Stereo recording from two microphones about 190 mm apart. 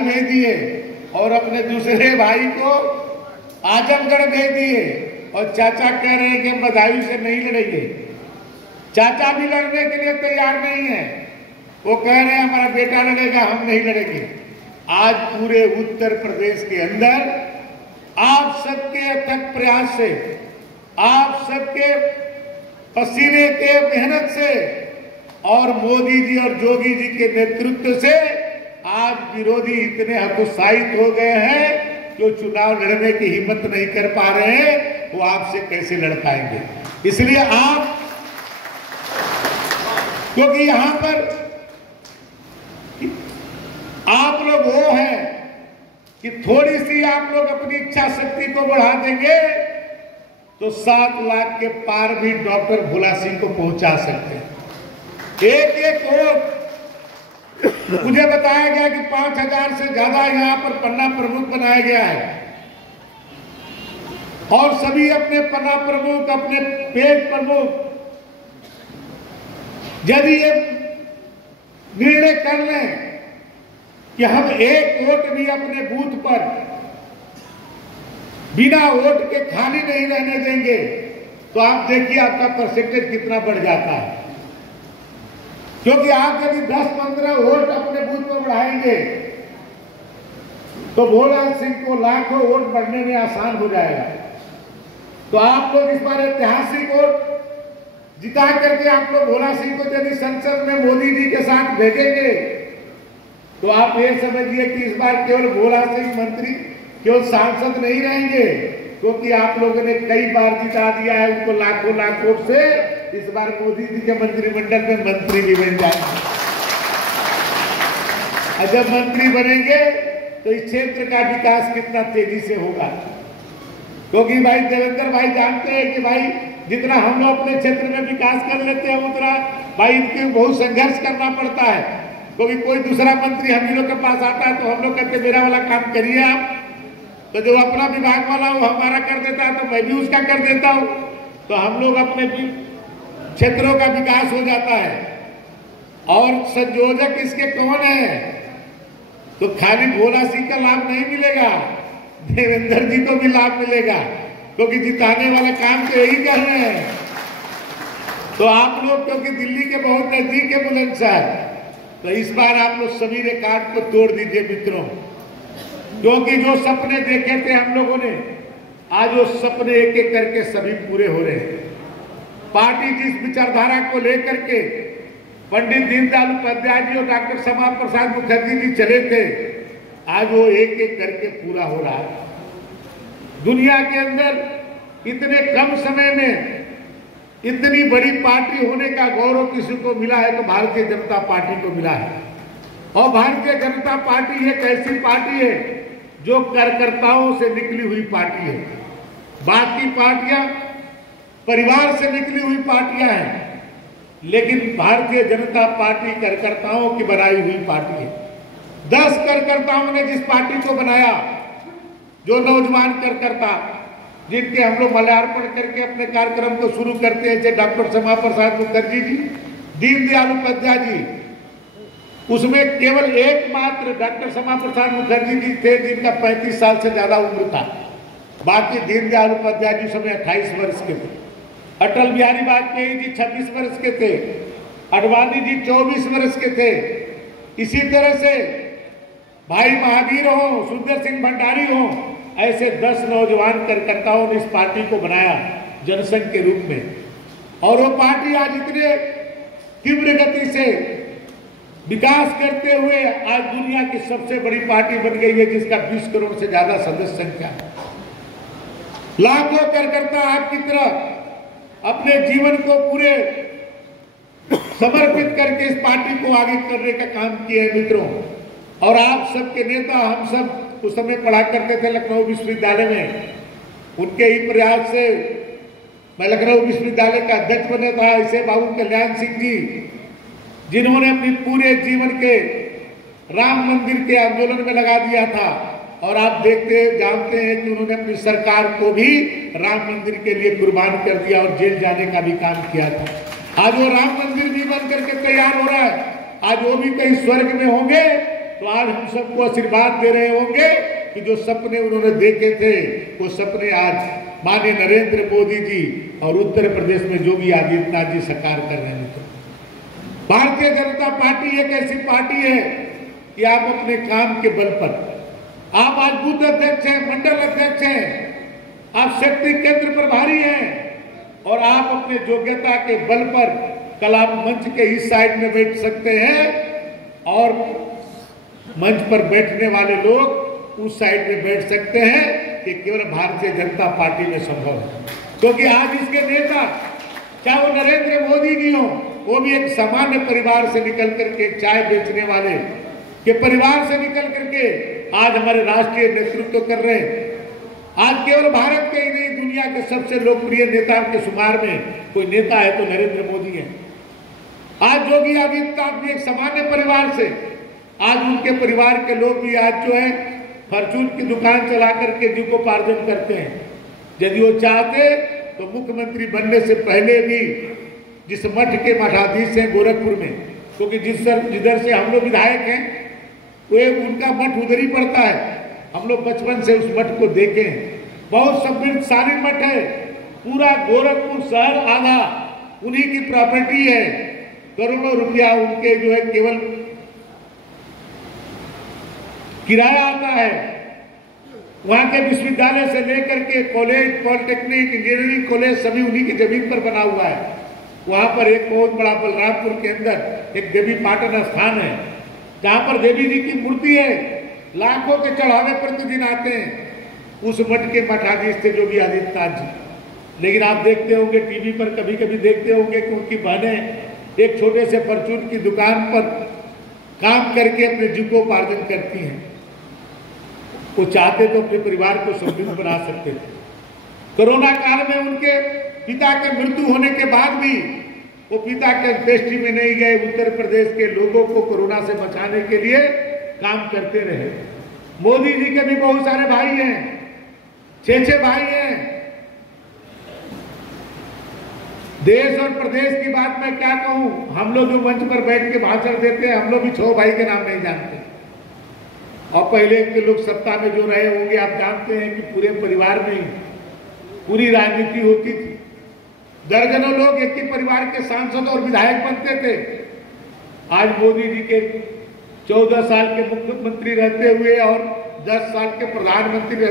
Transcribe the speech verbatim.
भेज दिए और अपने दूसरे भाई को आजमगढ़ भेज दिए और चाचा कह रहे हैं कि हम बदायूं से नहीं लड़ेंगे। चाचा भी लड़ने के लिए तैयार नहीं है, वो कह रहे हैं हमारा बेटा लड़ेगा, हम नहीं लड़ेंगे। आज पूरे उत्तर प्रदेश के अंदर आप सबके अथक प्रयास से, आप सबके पसीने के मेहनत से और मोदी जी और जोगी जी के नेतृत्व से आज विरोधी इतने हतोत्साहित हो गए हैं जो चुनाव लड़ने की हिम्मत नहीं कर पा रहे हैं, वो आपसे कैसे लड़ पाएंगे। इसलिए आप, क्योंकि यहां पर आप लोग वो हैं कि थोड़ी सी आप लोग अपनी इच्छा शक्ति को बढ़ा देंगे तो सात लाख के पार भी डॉक्टर भोला सिंह को पहुंचा सकते हैं। एक एक वोट, मुझे बताया गया कि पांच हजार से ज्यादा यहाँ पर पन्ना प्रमुख बनाया गया है और सभी अपने पन्ना प्रमुख, अपने पेज प्रमुख यदि ये निर्णय कर लें कि हम एक वोट भी अपने बूथ पर बिना वोट के खाली नहीं रहने देंगे, तो आप देखिए आपका परसेंटेज कितना बढ़ जाता है। क्योंकि आप यदि दस पंद्रह वोट अपने बूथ पर बढ़ाएंगे तो भोला सिंह को लाखों वोट बढ़ने में आसान हो जाएगा। तो आप लोग इस बार ऐतिहासिक वोट जिता करके आप लोग भोला सिंह को यदि संसद में मोदी जी के साथ भेजेंगे तो आप ये समझिए कि इस बार केवल भोला सिंह मंत्री, केवल सांसद नहीं रहेंगे, क्योंकि आप लोगों ने कई बार जिता दिया है उनको लाखों लाख वोट से। इस बार मोदी जी के मंत्रिमंडल में मंत्री भी बन जाएंगे और जब मंत्री बनेंगे तो इस क्षेत्र का विकास कितना तेजी से होगा। क्योंकि भाई देवेंद्र भाई जानते हैं कि भाई जितना हम लोग अपने क्षेत्र में विकास कर लेते हैं उतना भाई इनके बहुत संघर्ष करना पड़ता है। क्योंकि कोई दूसरा मंत्री हम लोग के पास आता है तो हम लोग कहते मेरा वाला काम करिए आप, तो जो अपना विभाग वाला वो हमारा कर देता है तो मैं भी उसका कर देता हूँ, तो हम लोग अपने क्षेत्रों का विकास हो जाता है। और संयोजक इसके कौन है? तो खाली भोला सिंह का लाभ नहीं मिलेगा, देवेंद्र जी को भी लाभ मिलेगा, क्योंकि जिताने वाला काम तो यही कर रहे हैं। तो आप लोग क्योंकि दिल्ली के बहुत नजदीक है बुलंदशहर, तो इस बार आप लोग सभी रिकॉर्ड को तोड़ दीजिए मित्रों, क्योंकि जो सपने देखे थे हम लोगों ने आज वो सपने एक एक करके सभी पूरे हो रहे हैं। पार्टी जिस विचारधारा को लेकर के पंडित दीनदयाल उपाध्याय जी और डॉक्टर श्यामा प्रसाद मुखर्जी जी चले थे, आज वो एक एक करके पूरा हो रहा है। दुनिया के अंदर इतने कम समय में इतनी बड़ी पार्टी होने का गौरव किसी को मिला है तो भारतीय जनता पार्टी को मिला है। और भारतीय जनता पार्टी एक ऐसी पार्टी है जो कार्यकर्ताओं से निकली हुई पार्टी है। बाकी पार्टियां परिवार से निकली हुई पार्टियां हैं, लेकिन भारतीय जनता पार्टी कार्यकर्ताओं की बनाई हुई पार्टी है। दस कार्यकर्ताओं ने जिस पार्टी को बनाया, जो नौजवान कार्यकर्ता जिनके हम लोग माल्यार्पण करके अपने कार्यक्रम को शुरू करते हैं, जैसे डॉक्टर श्यामा प्रसाद मुखर्जी जी, दीनदयाल उपाध्याय जी, उसमें केवल एकमात्र डॉक्टर श्यामा प्रसाद मुखर्जी जी थे जिनका पैंतीस साल से ज्यादा उम्र था। बाकी दीनदयाल उपाध्याय जी समय अट्ठाईस वर्ष के थे, अटल बिहारी वाजपेयी जी छब्बीस वर्ष के थे, अडवाणी जी चौबीस वर्ष के थे। इसी तरह से भाई महावीर हो, सुंदर सिंह भंडारी हो, ऐसे दस नौजवान कार्यकर्ताओं ने इस पार्टी को बनाया जनसंघ के रूप में। और वो पार्टी आज इतने तीव्र गति से विकास करते हुए आज दुनिया की सबसे बड़ी पार्टी बन गई है, जिसका बीस करोड़ से ज्यादा सदस्य संख्या है। लाखों कार्यकर्ता आपकी तरह अपने जीवन को पूरे समर्पित करके इस पार्टी को आगे करने का काम किया है मित्रों। और आप सबके नेता, हम सब उस समय पढ़ा करते थे लखनऊ विश्वविद्यालय में, उनके ही प्रयास से मैं लखनऊ विश्वविद्यालय का अध्यक्ष बना था। ऐसे बाबू कल्याण सिंह जी, जिन्होंने अपने पूरे जीवन के राम मंदिर के आंदोलन में लगा दिया था, और आप देखते जानते हैं कि उन्होंने अपनी सरकार को भी राम मंदिर के लिए कुर्बान कर दिया और जेल जाने का भी काम किया था। आज वो राम मंदिर भी बन करके तैयार हो रहा है। आज वो भी कहीं स्वर्ग में होंगे तो आज हम सबको आशीर्वाद दे रहे होंगे कि जो सपने उन्होंने देखे थे वो सपने आज माननीय नरेंद्र मोदी जी और उत्तर प्रदेश में योगी आदित्यनाथ जी साकार कर रहे हैं। भारतीय जनता पार्टी एक ऐसी पार्टी है कि आप अपने काम के बल पर, आप आज बूथ अध्यक्ष हैं, मंडल अध्यक्ष हैं, आप शक्ति केंद्र प्रभारी हैं, और आप अपने योग्यता के बल पर कल आप मंच के इस साइड में बैठ सकते हैं और मंच पर बैठने वाले लोग उस साइड में बैठ सकते हैं, कि केवल भारतीय जनता पार्टी में संभव है। क्योंकि आज इसके नेता, चाहे वो नरेंद्र मोदी जी हो, वो भी एक सामान्य परिवार से निकल करके, चाय बेचने वाले के परिवार से निकल करके आज हमारे राष्ट्रीय नेतृत्व कर रहे हैं। आज केवल भारत के ही नहीं, दुनिया के सबसे लोकप्रिय नेताओं के शुमार में कोई नेता है तो नरेंद्र मोदी है। आज योगी आदित्यनाथ भी एक सामान्य परिवार से, आज उनके परिवार के लोग भी आज जो है फॉर्चून की दुकान चला करके जीविकोपार्जन करते हैं। यदि वो चाहते तो मुख्यमंत्री बनने से पहले भी जिस मठ के मठाधीश हैं गोरखपुर में, क्योंकि जिस जिधर से हम लोग विधायक हैं वे उनका मठ उधर ही पड़ता है। हम लोग बचपन से उस मठ को देखे हैं, बहुत समृद्धशाली मठ है। पूरा गोरखपुर शहर आधा उन्हीं की प्रॉपर्टी है। करोड़ों रुपया उनके जो है केवल किराया आता है। वहां के विश्वविद्यालय से लेकर के कॉलेज, पॉलिटेक्निक, इंजीनियरिंग कॉलेज सभी उन्हीं की जमीन पर बना हुआ है। वहां पर एक बहुत बड़ा बलरामपुर के अंदर एक देवी पाटन स्थान है, जहां पर देवी जी की मूर्ति है। लाखों के चढ़ावे प्रतिदिन आते हैं उस मठ के मठाधीश थे योगी आदित्यनाथ जी। लेकिन आप देखते होंगे टीवी पर, कभी कभी देखते होंगे कि उनकी बहनें एक छोटे से परचून की दुकान पर काम करके अपने जीविकोपार्जन करती हैं। वो चाहते तो अपने परिवार को समृद्ध बना सकते थे। कोरोना काल में उनके पिता के मृत्यु होने के बाद भी वो पिता के अंत्येष्टि में नहीं गए, उत्तर प्रदेश के लोगों को कोरोना से बचाने के लिए काम करते रहे। मोदी जी के भी बहुत सारे भाई हैं, छह छह भाई हैं। देश और प्रदेश की बात मैं क्या कहूं, हम लोग जो मंच पर बैठ के भाषण देते हैं, हम लोग भी छह भाई के नाम नहीं जानते। और पहले के लोग सत्ता में जो रहे होंगे, आप जानते हैं कि पूरे परिवार में ही पूरी राजनीति होती थी। दर्जनों लोग एक ही परिवार के सांसद और विधायक बनते थे। आज मोदी जी के चौदह साल के मुख्यमंत्री रहते हुए और दस साल के प्रधानमंत्री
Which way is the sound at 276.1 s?
50° left (ahead or behind).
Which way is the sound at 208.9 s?
50° left (ahead or behind).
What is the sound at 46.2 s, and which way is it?
A man's voice, 45° left (ahead or behind).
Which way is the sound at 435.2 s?
55° left (ahead or behind).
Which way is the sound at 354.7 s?
50° left (ahead or behind).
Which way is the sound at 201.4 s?
55° left (ahead or behind).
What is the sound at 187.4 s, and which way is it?
A man's voice, 55° left (ahead or behind).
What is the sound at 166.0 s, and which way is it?
A man's voice, 50° left (ahead or behind).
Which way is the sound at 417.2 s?
50° left (ahead or behind).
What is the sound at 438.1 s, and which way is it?
A man's voice, 50° left (ahead or behind).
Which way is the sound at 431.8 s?
55° left (ahead or behind).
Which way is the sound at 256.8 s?
50° left (ahead or behind).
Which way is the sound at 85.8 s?
50° left (ahead or behind).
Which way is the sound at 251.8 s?
50° left (ahead or behind).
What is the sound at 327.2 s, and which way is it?
A man's voice, 50° left (ahead or behind).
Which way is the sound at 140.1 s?
50° left (ahead or behind).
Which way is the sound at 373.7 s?
50° left (ahead or behind).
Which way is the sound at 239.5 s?
50° left (ahead or behind).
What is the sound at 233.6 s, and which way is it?
A woman's voice, 50° left (ahead or behind).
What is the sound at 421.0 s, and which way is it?
A man's voice, 50° left (ahead or behind).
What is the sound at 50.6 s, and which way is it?
A man's voice, 50° left (ahead or behind).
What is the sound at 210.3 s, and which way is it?
A man's voice, 50° left (ahead or behind).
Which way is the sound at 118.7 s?
50° left (ahead or behind).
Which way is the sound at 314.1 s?
50° left (ahead or behind).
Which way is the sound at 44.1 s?
50° left (ahead or behind).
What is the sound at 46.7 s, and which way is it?
A man's voice, 50° left (ahead or behind).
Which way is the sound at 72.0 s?
50° left (ahead or behind).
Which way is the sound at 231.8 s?
50° left (ahead or behind).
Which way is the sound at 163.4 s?
50° left (ahead or behind).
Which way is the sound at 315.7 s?
50° left (ahead or behind).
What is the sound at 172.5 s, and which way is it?
A man's voice, 55° left (ahead or behind).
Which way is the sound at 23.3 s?
50° left (ahead or behind).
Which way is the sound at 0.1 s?
50° left (ahead or behind).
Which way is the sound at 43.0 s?
50° left (ahead or behind).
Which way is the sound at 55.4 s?
50° left (ahead or behind).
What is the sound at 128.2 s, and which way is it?
A woman's voice, 50° left (ahead or behind).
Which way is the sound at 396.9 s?
50° left (ahead or behind).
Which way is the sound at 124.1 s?
50° left (ahead or behind).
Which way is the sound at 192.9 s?
55° left (ahead or behind).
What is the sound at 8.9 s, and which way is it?
A man's voice, 50° left (ahead or behind).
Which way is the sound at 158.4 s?
50° left (ahead or behind).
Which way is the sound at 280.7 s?
50° left (ahead or behind).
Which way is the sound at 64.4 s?
50° left (ahead or behind).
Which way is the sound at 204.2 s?
50° left (ahead or behind).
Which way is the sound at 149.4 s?
50° left (ahead or behind).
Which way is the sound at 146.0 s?
50° left (ahead or behind).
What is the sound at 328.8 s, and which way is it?
A man's voice, 50° left (ahead or behind).